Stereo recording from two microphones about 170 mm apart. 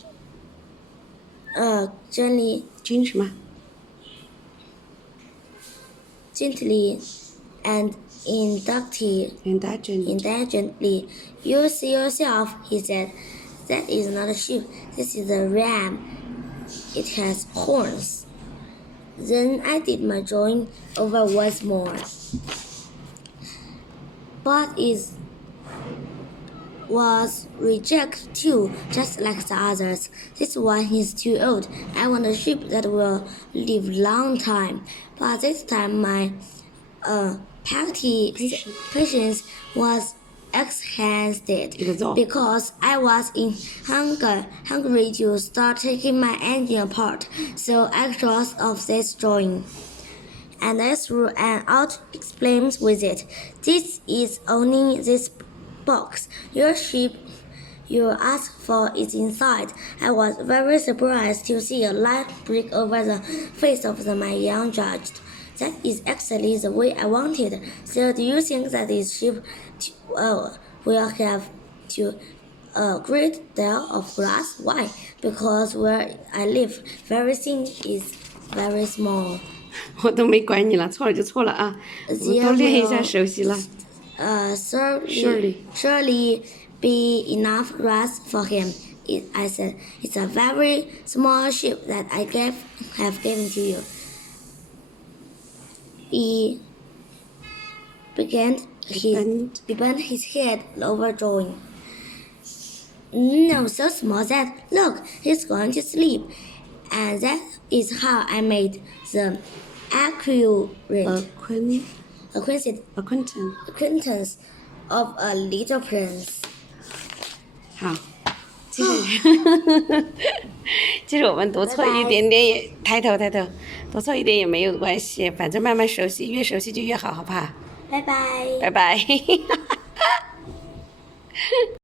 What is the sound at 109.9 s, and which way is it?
A woman's voice, 55° left (ahead or behind).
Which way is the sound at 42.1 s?
60° left (ahead or behind).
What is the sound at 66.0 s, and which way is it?
A woman's voice, 60° left (ahead or behind).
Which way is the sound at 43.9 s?
50° left (ahead or behind).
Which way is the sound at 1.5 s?
60° left (ahead or behind).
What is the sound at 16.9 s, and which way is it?
Speech, 55° left (ahead or behind).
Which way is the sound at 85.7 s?
55° left (ahead or behind).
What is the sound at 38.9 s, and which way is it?
A woman's voice, 55° left (ahead or behind).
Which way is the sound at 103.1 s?
50° left (ahead or behind).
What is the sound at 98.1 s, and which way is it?
A woman's voice, 55° left (ahead or behind).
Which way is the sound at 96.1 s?
50° left (ahead or behind).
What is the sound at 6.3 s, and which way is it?
Speech, 60° left (ahead or behind).